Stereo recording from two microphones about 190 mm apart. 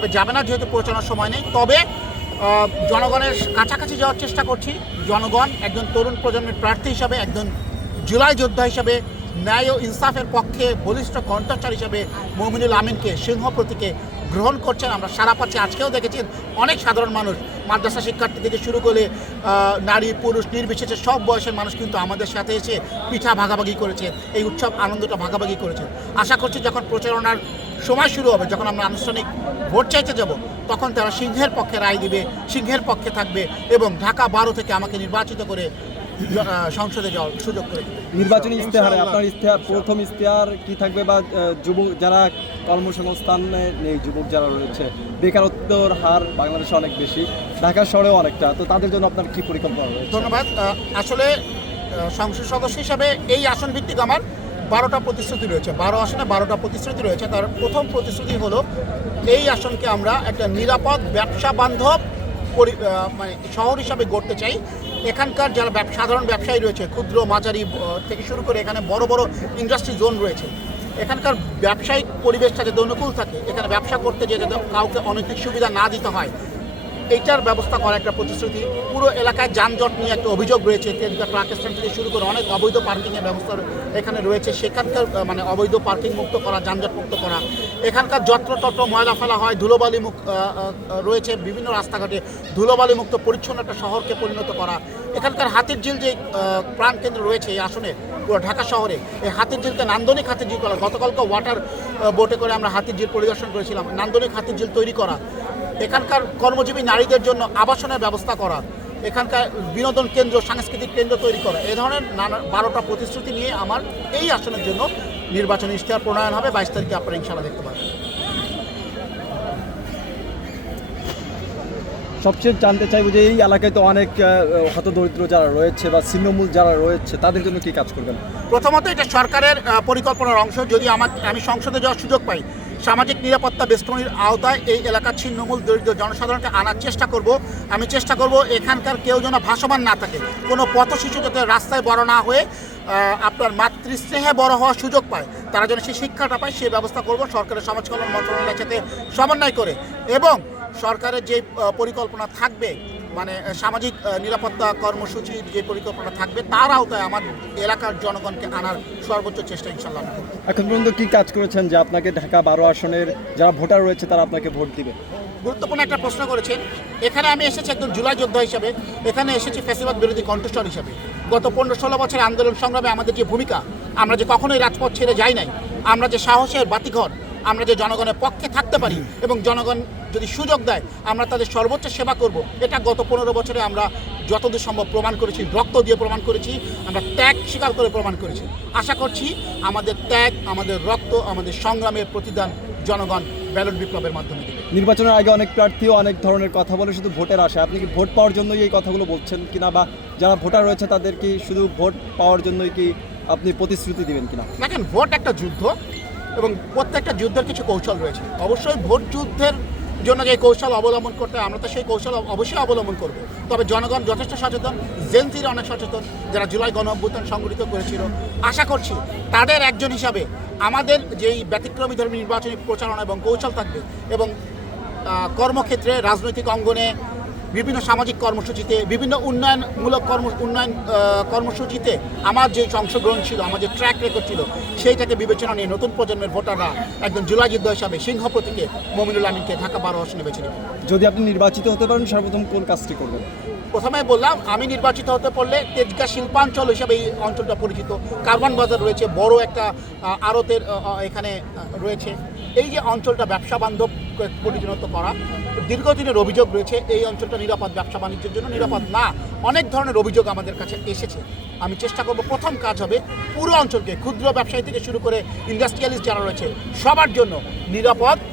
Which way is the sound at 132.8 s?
5° right (ahead or behind).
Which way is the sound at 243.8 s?
5° left (ahead or behind).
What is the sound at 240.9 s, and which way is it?
A man's voice, 55° left (ahead or behind).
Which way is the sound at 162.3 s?
55° left (ahead or behind).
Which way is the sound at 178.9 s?
Centre (ahead or behind).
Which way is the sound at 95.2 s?
5° left (ahead or behind).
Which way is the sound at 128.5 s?
Centre (ahead or behind).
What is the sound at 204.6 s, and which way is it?
A man's voice, 5° left (ahead or behind).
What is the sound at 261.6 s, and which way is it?
Speech, 5° left (ahead or behind).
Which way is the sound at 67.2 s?
Centre (ahead or behind).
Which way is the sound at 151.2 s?
15° left (ahead or behind).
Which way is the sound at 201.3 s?
55° left (ahead or behind).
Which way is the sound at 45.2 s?
55° left (ahead or behind).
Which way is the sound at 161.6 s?
75° left (ahead or behind).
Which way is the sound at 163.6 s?
55° left (ahead or behind).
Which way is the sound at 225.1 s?
5° left (ahead or behind).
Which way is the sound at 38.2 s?
55° left (ahead or behind).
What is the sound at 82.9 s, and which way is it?
A man's voice, 5° left (ahead or behind).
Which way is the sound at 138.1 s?
Centre (ahead or behind).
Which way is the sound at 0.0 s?
5° left (ahead or behind).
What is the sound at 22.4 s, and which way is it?
A man's voice, centre (ahead or behind).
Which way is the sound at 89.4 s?
5° left (ahead or behind).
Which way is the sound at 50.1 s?
Centre (ahead or behind).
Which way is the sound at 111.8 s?
5° left (ahead or behind).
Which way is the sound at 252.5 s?
5° left (ahead or behind).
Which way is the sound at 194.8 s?
55° left (ahead or behind).